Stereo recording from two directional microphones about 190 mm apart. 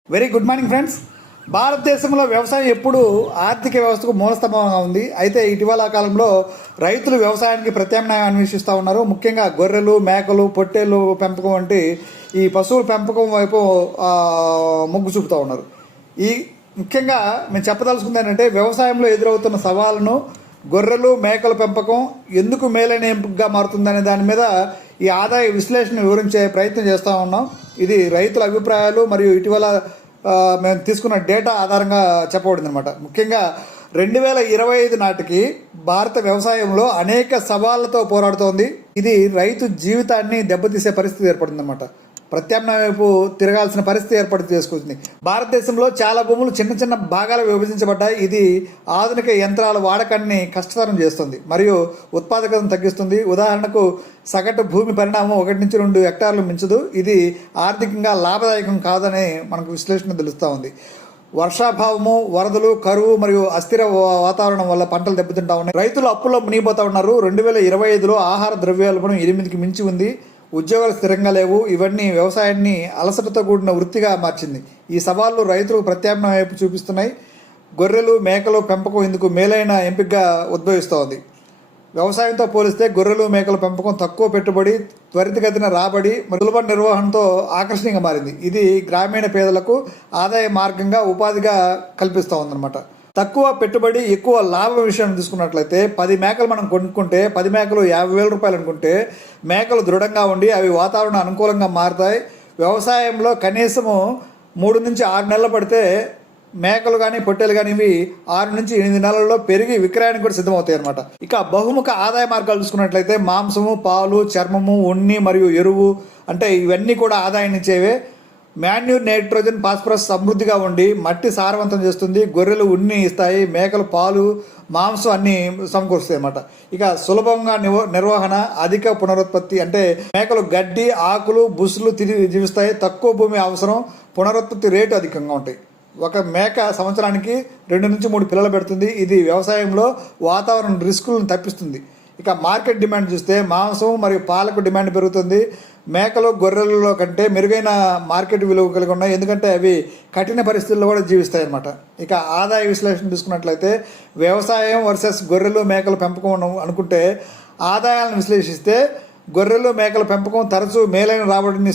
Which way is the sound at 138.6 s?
15° left (ahead or behind).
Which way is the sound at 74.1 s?
35° left (ahead or behind).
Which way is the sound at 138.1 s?
15° left (ahead or behind).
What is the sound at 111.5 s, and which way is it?
Speech, 10° left (ahead or behind).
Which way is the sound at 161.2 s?
10° left (ahead or behind).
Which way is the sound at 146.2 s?
35° left (ahead or behind).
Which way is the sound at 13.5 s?
20° left (ahead or behind).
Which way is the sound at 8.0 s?
15° left (ahead or behind).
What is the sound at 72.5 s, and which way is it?
Speech, 10° left (ahead or behind).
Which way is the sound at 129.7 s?
15° left (ahead or behind).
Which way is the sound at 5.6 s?
40° left (ahead or behind).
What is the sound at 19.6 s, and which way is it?
Speech, 15° left (ahead or behind).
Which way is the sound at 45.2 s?
35° left (ahead or behind).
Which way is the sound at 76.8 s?
15° left (ahead or behind).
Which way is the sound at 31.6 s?
40° left (ahead or behind).